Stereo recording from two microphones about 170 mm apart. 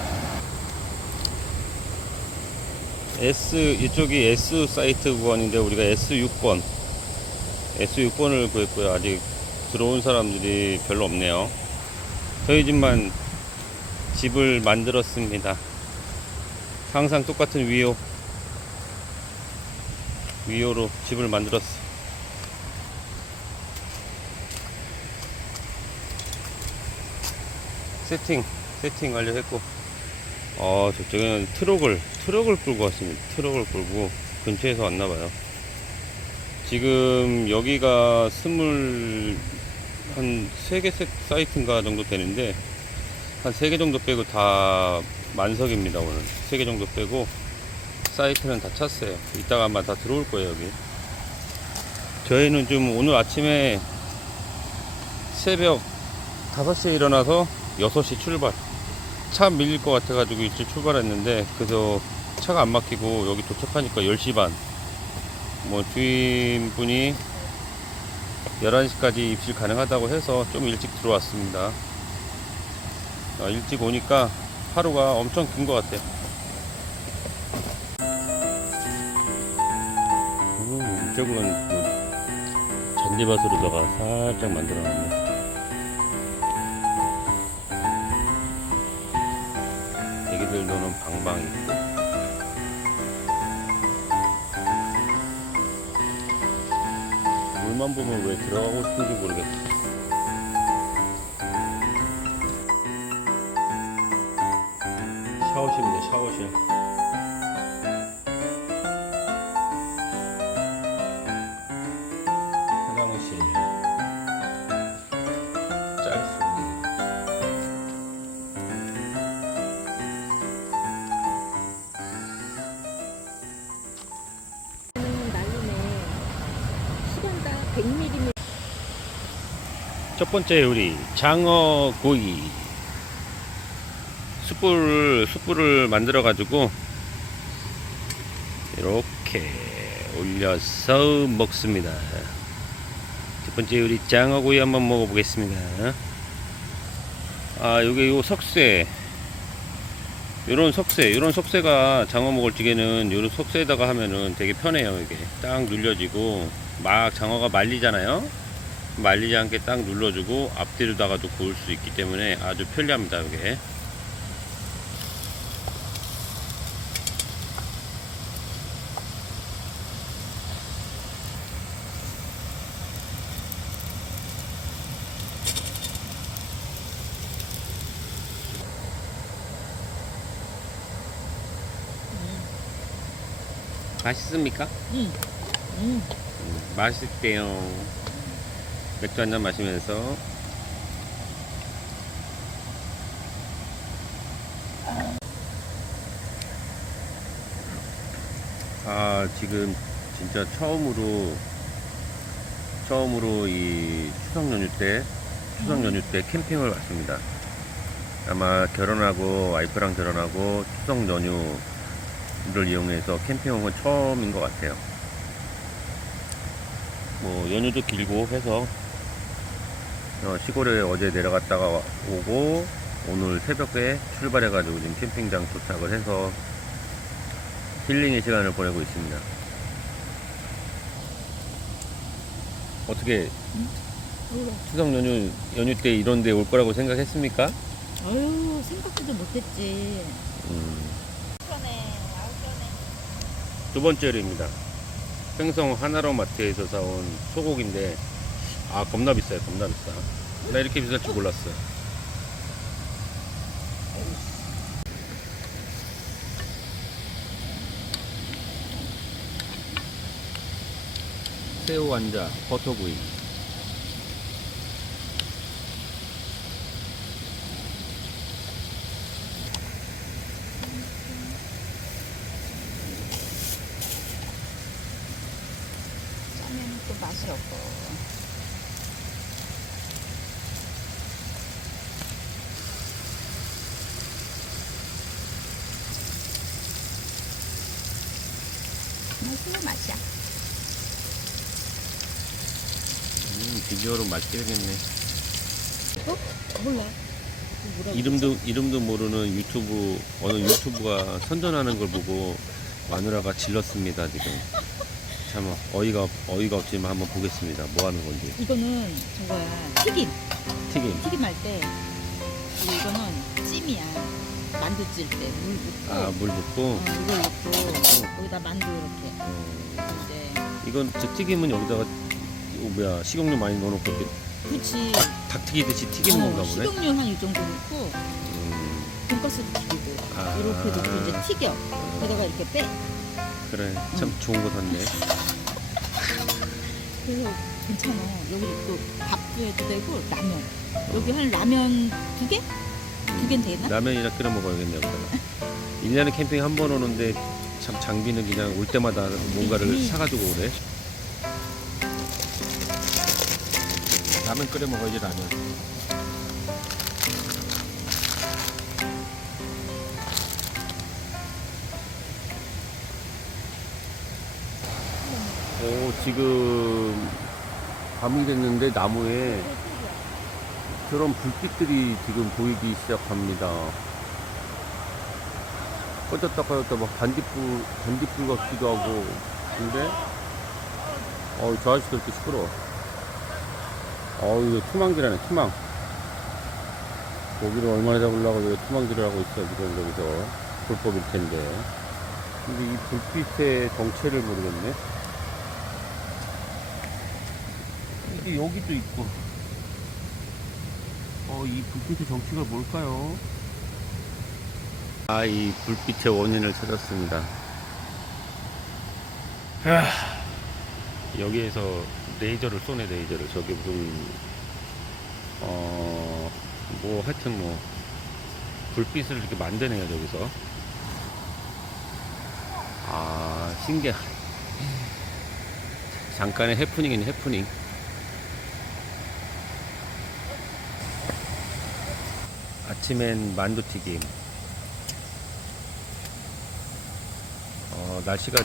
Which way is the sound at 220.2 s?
10° right (ahead or behind).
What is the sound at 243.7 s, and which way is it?
Speech, 5° right (ahead or behind).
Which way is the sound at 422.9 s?
5° left (ahead or behind).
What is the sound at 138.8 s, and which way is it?
Speech, 5° right (ahead or behind).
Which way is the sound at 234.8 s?
5° left (ahead or behind).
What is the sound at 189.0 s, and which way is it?
Speech, 5° right (ahead or behind).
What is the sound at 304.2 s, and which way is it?
Speech, 40° left (ahead or behind).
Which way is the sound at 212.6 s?
15° right (ahead or behind).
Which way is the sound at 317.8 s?
Centre (ahead or behind).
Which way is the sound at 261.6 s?
5° right (ahead or behind).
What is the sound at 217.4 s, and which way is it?
Speech, 40° right (ahead or behind).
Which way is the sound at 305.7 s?
Centre (ahead or behind).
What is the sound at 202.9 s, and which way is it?
Speech, 15° right (ahead or behind).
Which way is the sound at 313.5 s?
35° left (ahead or behind).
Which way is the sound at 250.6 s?
Centre (ahead or behind).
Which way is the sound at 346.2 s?
Centre (ahead or behind).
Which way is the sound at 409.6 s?
Centre (ahead or behind).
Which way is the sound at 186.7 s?
5° right (ahead or behind).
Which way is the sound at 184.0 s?
5° right (ahead or behind).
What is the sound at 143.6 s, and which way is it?
Speech, 5° right (ahead or behind).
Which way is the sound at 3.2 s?
10° right (ahead or behind).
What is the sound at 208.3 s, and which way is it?
Speech, 15° right (ahead or behind).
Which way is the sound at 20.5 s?
10° right (ahead or behind).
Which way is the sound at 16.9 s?
5° right (ahead or behind).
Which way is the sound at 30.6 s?
5° right (ahead or behind).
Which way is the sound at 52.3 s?
5° right (ahead or behind).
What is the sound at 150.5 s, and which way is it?
Speech, centre (ahead or behind).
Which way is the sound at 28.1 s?
5° right (ahead or behind).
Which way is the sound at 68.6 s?
Centre (ahead or behind).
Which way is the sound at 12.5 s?
5° right (ahead or behind).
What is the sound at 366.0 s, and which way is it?
Speech, 15° right (ahead or behind).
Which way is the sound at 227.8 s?
15° right (ahead or behind).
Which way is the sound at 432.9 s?
15° right (ahead or behind).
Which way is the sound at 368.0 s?
20° right (ahead or behind).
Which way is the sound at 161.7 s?
Centre (ahead or behind).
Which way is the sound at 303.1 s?
Centre (ahead or behind).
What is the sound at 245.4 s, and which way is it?
Speech, 5° right (ahead or behind).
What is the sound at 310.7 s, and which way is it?
Speech, centre (ahead or behind).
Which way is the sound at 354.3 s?
Centre (ahead or behind).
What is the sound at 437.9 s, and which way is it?
Speech, 15° right (ahead or behind).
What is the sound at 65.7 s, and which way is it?
Speech, centre (ahead or behind).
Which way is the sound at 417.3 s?
5° right (ahead or behind).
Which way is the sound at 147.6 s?
5° right (ahead or behind).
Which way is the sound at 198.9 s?
15° right (ahead or behind).